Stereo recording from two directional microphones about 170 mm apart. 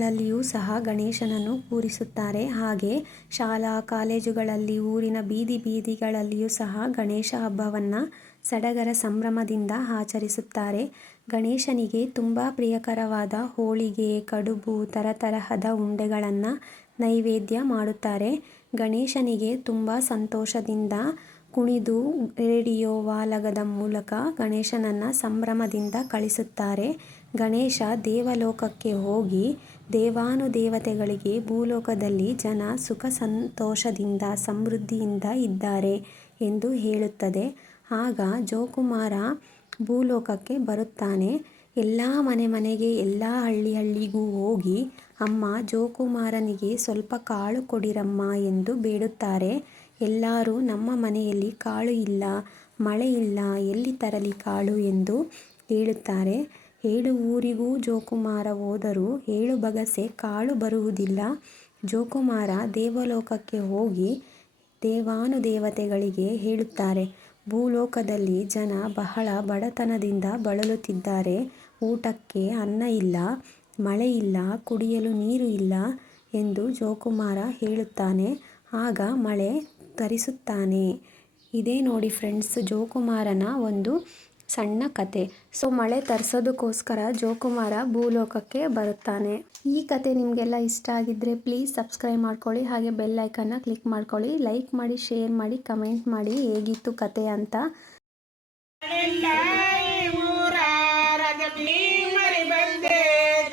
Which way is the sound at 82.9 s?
10° left (ahead or behind).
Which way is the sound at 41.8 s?
15° left (ahead or behind).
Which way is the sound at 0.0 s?
15° left (ahead or behind).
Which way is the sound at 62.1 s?
15° left (ahead or behind).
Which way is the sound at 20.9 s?
15° left (ahead or behind).